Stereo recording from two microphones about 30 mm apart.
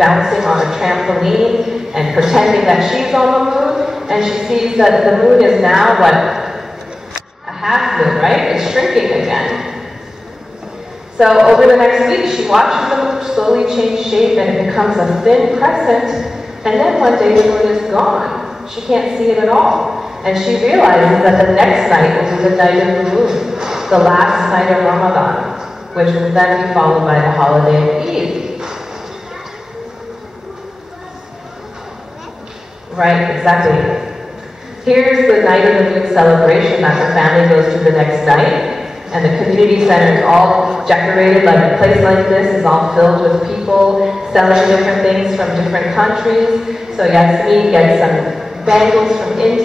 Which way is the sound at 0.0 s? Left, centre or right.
Centre.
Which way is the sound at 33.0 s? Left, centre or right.
Centre.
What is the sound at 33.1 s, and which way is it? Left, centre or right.
A man's voice, centre.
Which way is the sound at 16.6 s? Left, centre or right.
Centre.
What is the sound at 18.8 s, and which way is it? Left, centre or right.
A woman's voice, centre.